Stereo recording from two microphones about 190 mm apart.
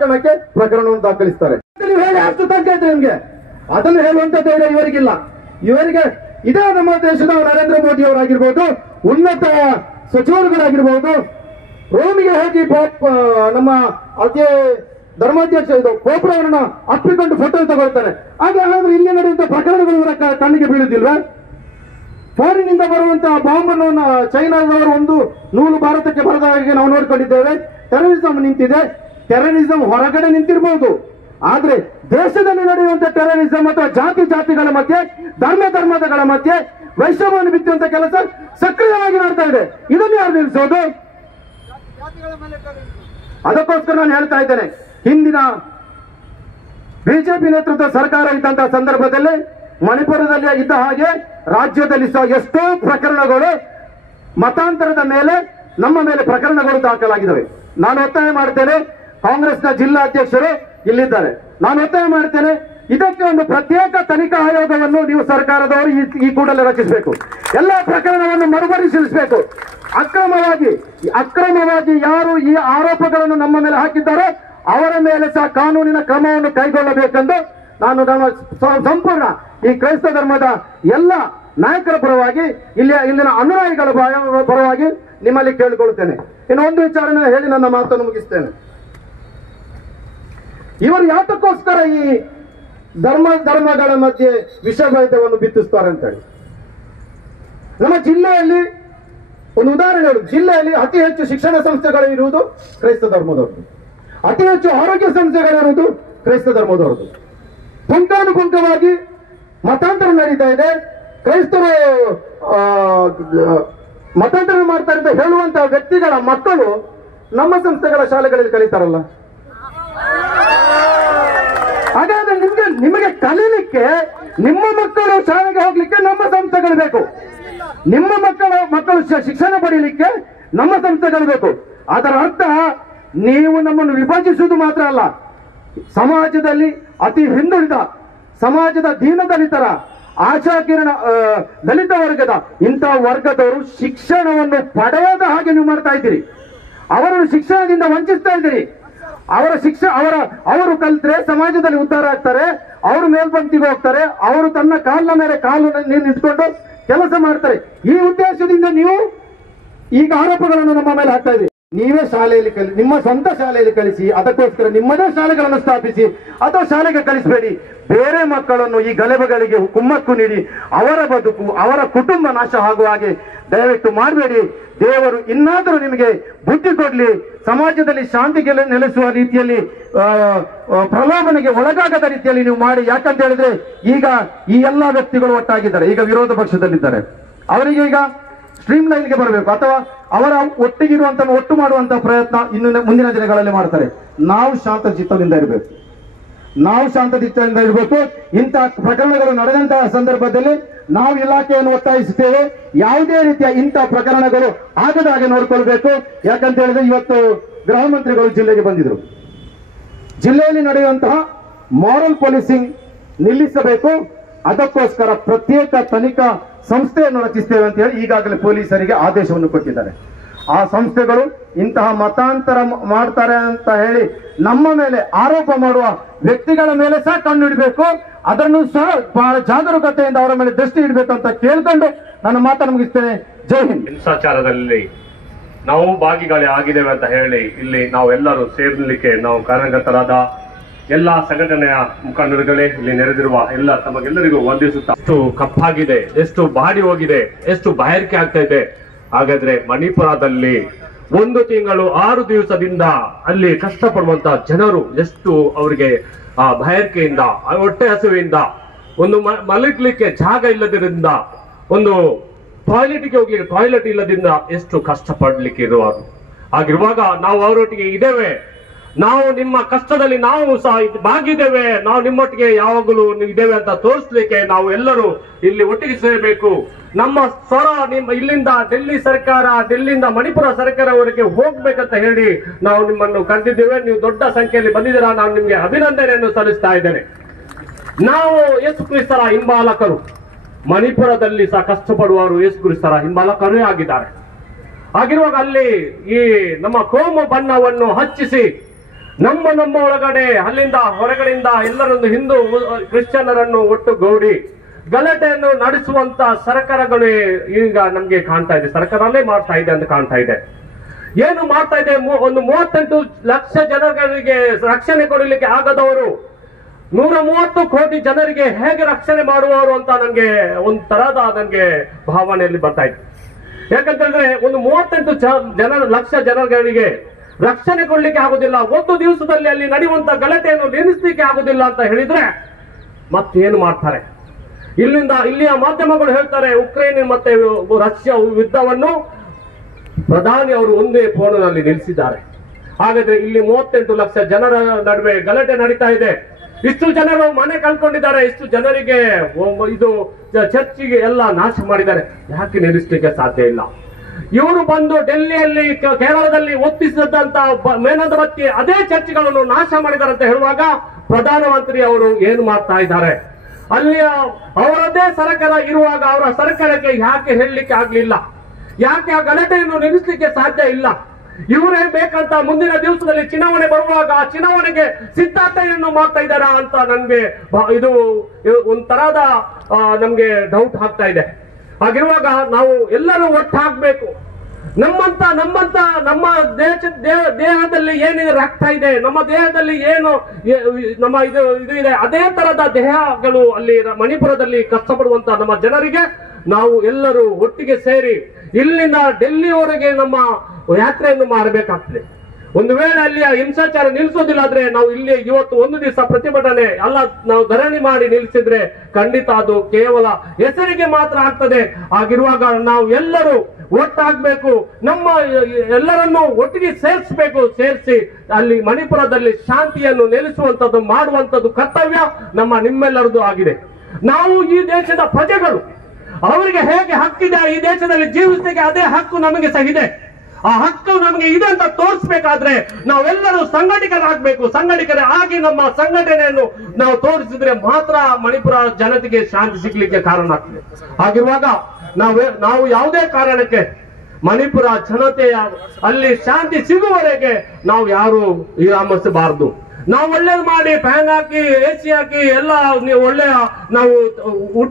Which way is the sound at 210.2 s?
45° right (ahead or behind).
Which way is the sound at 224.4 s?
5° right (ahead or behind).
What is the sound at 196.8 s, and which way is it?
A man's voice, 40° right (ahead or behind).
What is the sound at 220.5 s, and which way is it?
A man's voice, centre (ahead or behind).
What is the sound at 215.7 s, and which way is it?
Speech, 20° right (ahead or behind).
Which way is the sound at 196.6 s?
25° right (ahead or behind).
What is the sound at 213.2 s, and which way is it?
A man's voice, 30° right (ahead or behind).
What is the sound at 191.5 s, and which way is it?
A man's voice, 20° right (ahead or behind).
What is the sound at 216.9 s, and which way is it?
A man's voice, 10° right (ahead or behind).